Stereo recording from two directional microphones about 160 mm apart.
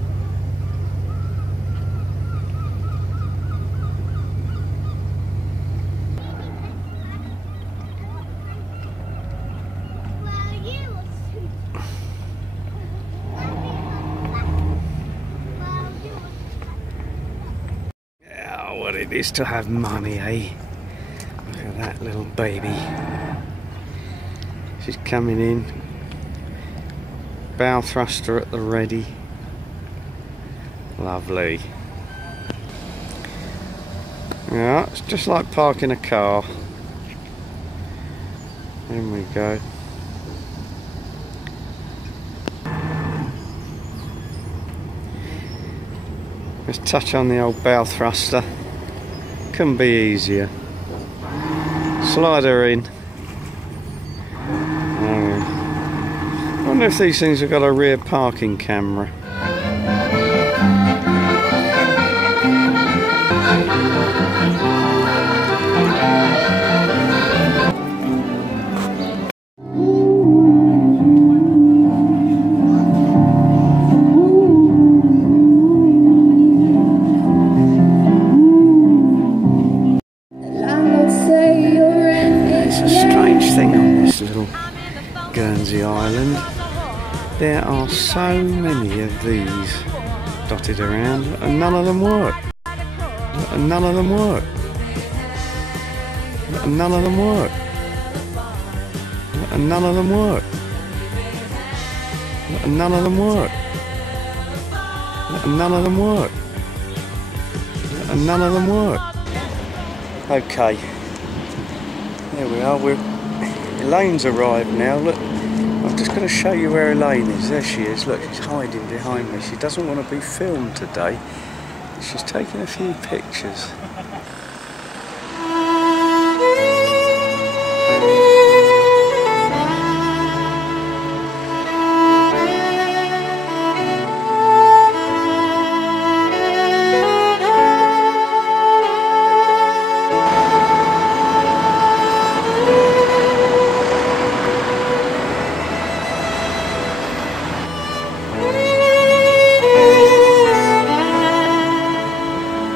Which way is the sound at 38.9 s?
10° right (ahead or behind).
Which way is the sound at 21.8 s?
10° right (ahead or behind).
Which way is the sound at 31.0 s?
10° right (ahead or behind).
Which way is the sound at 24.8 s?
5° right (ahead or behind).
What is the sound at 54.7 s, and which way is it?
Vehicle, 10° right (ahead or behind).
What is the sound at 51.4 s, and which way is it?
Vehicle, 15° right (ahead or behind).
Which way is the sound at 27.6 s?
Centre (ahead or behind).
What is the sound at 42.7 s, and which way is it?
Vehicle, 15° right (ahead or behind).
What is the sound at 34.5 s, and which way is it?
Speech, 10° right (ahead or behind).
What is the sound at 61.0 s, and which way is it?
Accordion, 20° right (ahead or behind).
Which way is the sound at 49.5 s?
10° right (ahead or behind).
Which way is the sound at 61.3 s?
Centre (ahead or behind).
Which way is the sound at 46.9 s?
5° right (ahead or behind).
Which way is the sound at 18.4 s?
10° right (ahead or behind).